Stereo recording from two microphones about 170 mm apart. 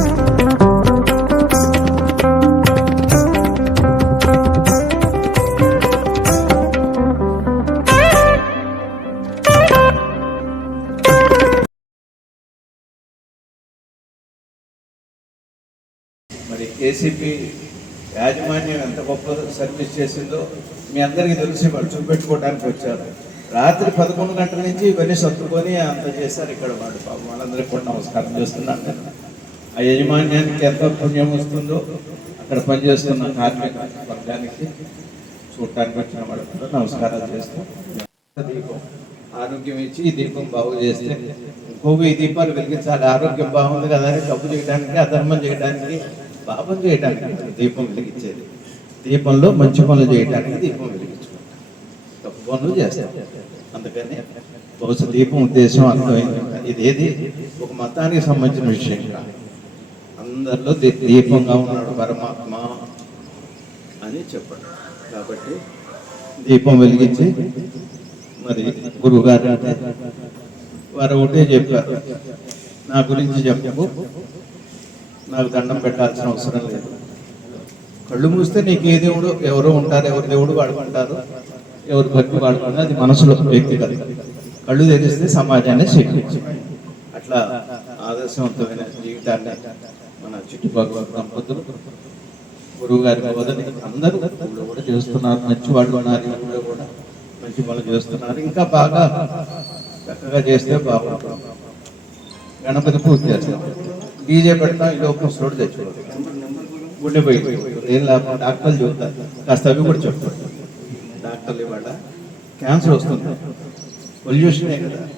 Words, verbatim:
మరి ఏసీపీ యాజమాన్యం ఎంత గొప్ప సర్వీస్ చేసిందో మీ అందరికీ తెలిసి వాళ్ళు చూపెట్టుకోవడానికి వచ్చారు. రాత్రి పదకొండు గంటల నుంచి ఇవన్నీ సర్దుకొని అంత చేశారు ఇక్కడ వాళ్ళు. పాపం వాళ్ళందరికీ కూడా నమస్కారం చేస్తున్నాను. ఆ యజమాన్యానికి ఎంత పుణ్యం వస్తుందో అక్కడ పనిచేస్తున్న కార్మిక వర్గానికి చూడటానికి వచ్చిన వాళ్ళకు నమస్కారాలు చేస్తాం. దీపం ఆరోగ్యం ఇచ్చి ఈ దీపం బాగు చేస్తే ఇంకొక ఈ దీపాలు వెలిగించాలి. ఆరోగ్యం బాగుంది కదా అని తప్పు చేయడానికి, అధర్మం చేయడానికి, పాపం చేయడానికి దీపం వెలిగించేది. దీపంలో మంచి పనులు చేయడానికి దీపం వెలిగించుకుంటాం, తప్పు పనులు చేస్తాం. అందుకని బహుశా దీపం ఉద్దేశం అర్థమైంది. ఇదేది ఒక మతానికి సంబంధించిన విషయం కాదు. అందరిలో దీపంగా ఉన్నాడు పరమాత్మ అని చెప్పండి. కాబట్టి దీపం వెలిగించి మరి గురువు గారు అంటే వారు ఒకటే చెప్పారు, నా గురించి చెప్పు, నాకు దండం పెట్టాల్సిన అవసరం లేదు. కళ్ళు మూస్తే నీకు ఏ దేవుడు ఎవరో ఉంటారు, ఎవరు దేవుడు వాడుకుంటారు, ఎవరు భక్తి వాడుకుంటారు, అది మనసులో వ్యక్తిగత. కళ్ళు తెరిస్తే సమాజాన్ని స్వీకరించు. అట్లా ఆదర్శవంతమైన జీవితాన్ని మన చుట్టుపక్కల దంపతులు గురువు గారి బోధని అందరూ కూడా చేస్తున్నారు. మంచి వాళ్ళు ఉన్నారు, కూడా మంచి పనులు చేస్తున్నారు. ఇంకా బాగా చక్కగా చేస్తే బాగుంటాం. గణపతి పూజ చేస్తాం, డీజే పెడతాం, ఈ లోపల స్టోడ్ తెచ్చుకోవాలి, గుండె పోయి ఏం లాభం. డాక్టర్లు చెబుతారు, కాస్త అవి కూడా చెప్తారు. డాక్టర్లు ఇవాళ క్యాన్సర్ వస్తుంది, పొల్యూషనే కదా.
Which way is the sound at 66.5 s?
30° right (ahead or behind).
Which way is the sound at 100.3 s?
25° right (ahead or behind).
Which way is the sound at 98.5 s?
25° right (ahead or behind).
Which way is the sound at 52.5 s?
25° right (ahead or behind).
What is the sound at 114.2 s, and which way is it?
A man's voice, 30° right (ahead or behind).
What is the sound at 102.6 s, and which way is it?
A man's voice, 25° right (ahead or behind).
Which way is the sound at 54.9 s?
25° right (ahead or behind).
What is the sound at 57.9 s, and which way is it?
A man's voice, 25° right (ahead or behind).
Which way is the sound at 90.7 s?
25° right (ahead or behind).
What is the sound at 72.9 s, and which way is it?
A man's voice, 30° right (ahead or behind).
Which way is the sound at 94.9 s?
25° right (ahead or behind).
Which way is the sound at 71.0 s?
30° right (ahead or behind).